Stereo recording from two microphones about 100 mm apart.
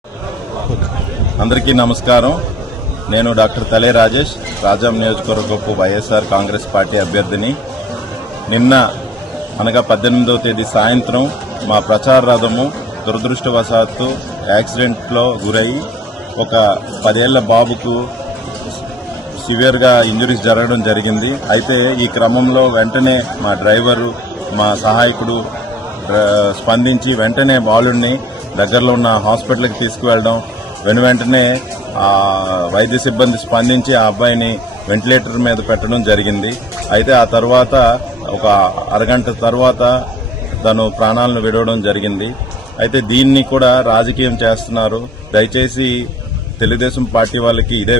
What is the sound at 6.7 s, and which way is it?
A man's voice, 45° left (ahead or behind).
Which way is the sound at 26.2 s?
45° left (ahead or behind).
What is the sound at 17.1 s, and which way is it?
A man's voice, 50° left (ahead or behind).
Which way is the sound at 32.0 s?
45° left (ahead or behind).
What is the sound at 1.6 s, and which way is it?
A man's voice, 45° left (ahead or behind).